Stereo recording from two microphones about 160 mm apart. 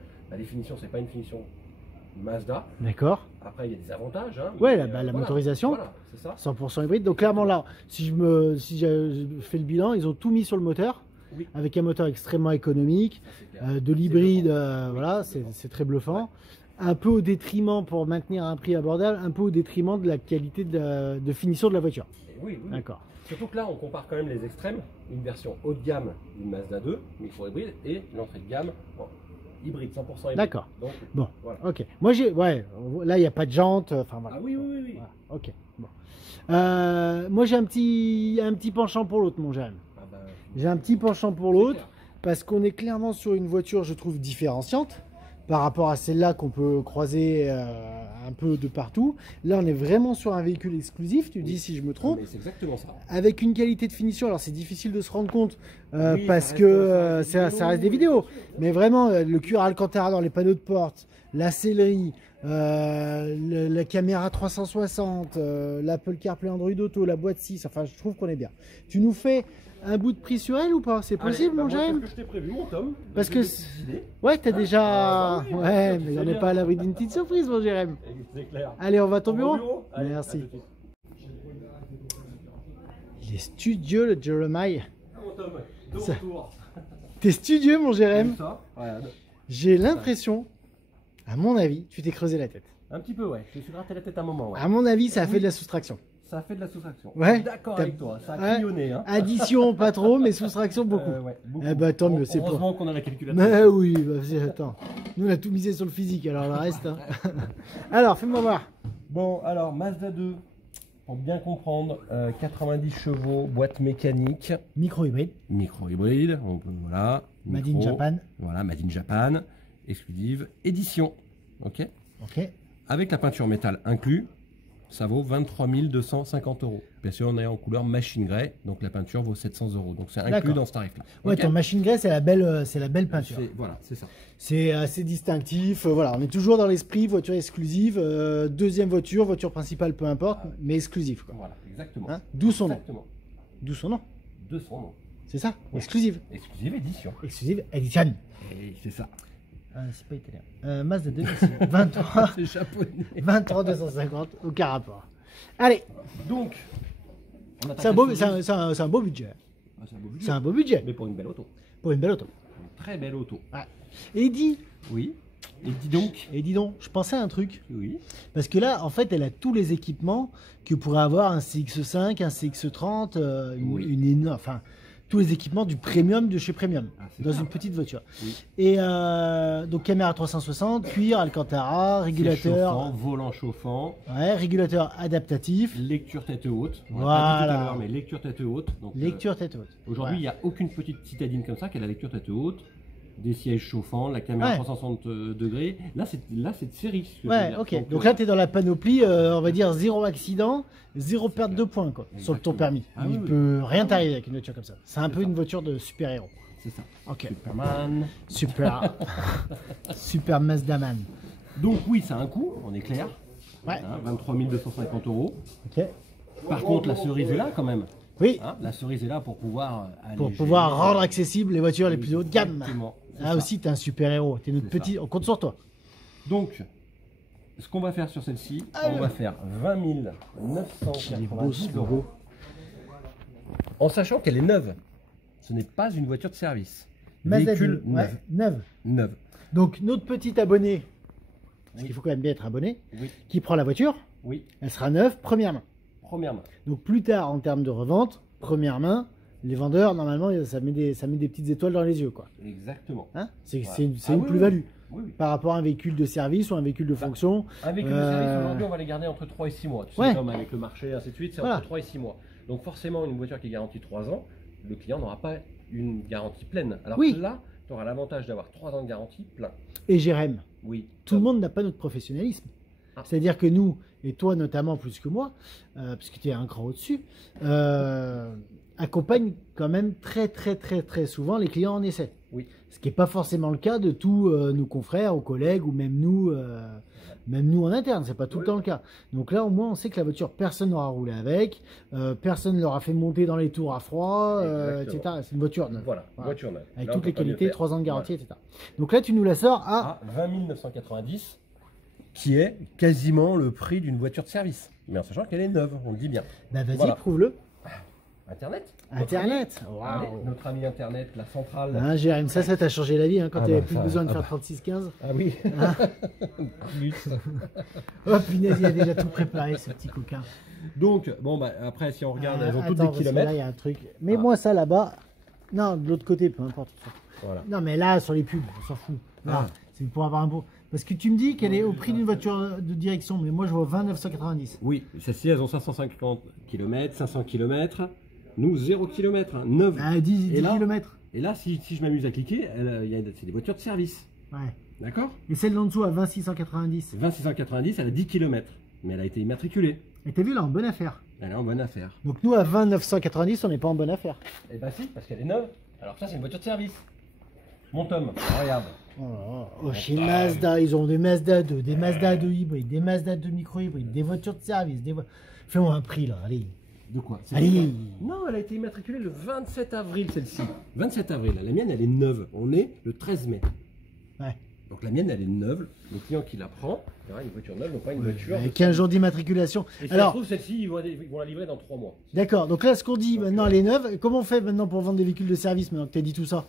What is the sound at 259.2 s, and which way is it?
Speech, 5° left (ahead or behind).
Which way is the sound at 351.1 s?
55° left (ahead or behind).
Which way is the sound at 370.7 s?
80° left.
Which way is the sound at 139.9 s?
15° left (ahead or behind).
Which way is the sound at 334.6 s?
55° left (ahead or behind).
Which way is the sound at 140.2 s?
5° left (ahead or behind).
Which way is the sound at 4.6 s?
10° right (ahead or behind).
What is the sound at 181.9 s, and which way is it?
Speech, 5° left (ahead or behind).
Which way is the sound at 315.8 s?
60° left (ahead or behind).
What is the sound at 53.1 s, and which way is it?
A man's voice, centre (ahead or behind).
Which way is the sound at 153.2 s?
Centre (ahead or behind).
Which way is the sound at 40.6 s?
20° right (ahead or behind).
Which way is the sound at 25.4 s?
15° left (ahead or behind).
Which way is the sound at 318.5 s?
90° left.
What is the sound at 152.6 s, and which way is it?
Speech, 75° left (ahead or behind).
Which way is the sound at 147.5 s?
5° right (ahead or behind).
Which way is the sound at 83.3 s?
Centre (ahead or behind).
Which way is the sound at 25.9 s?
Centre (ahead or behind).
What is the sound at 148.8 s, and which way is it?
Speech, 65° left (ahead or behind).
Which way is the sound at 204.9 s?
Centre (ahead or behind).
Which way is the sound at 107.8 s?
15° right (ahead or behind).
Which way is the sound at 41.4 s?
Centre (ahead or behind).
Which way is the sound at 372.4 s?
65° left (ahead or behind).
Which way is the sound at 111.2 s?
25° left (ahead or behind).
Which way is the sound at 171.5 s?
Centre (ahead or behind).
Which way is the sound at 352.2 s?
Centre (ahead or behind).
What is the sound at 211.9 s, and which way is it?
A man's voice, 5° left (ahead or behind).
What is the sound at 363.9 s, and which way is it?
Speech, centre (ahead or behind).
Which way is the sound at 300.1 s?
20° left (ahead or behind).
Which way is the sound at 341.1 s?
45° left (ahead or behind).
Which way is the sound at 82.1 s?
Centre (ahead or behind).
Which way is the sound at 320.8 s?
45° left (ahead or behind).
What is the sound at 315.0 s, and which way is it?
Speech, 50° left (ahead or behind).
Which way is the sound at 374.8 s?
75° left (ahead or behind).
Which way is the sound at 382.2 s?
15° left (ahead or behind).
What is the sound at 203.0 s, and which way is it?
Speech, 5° left (ahead or behind).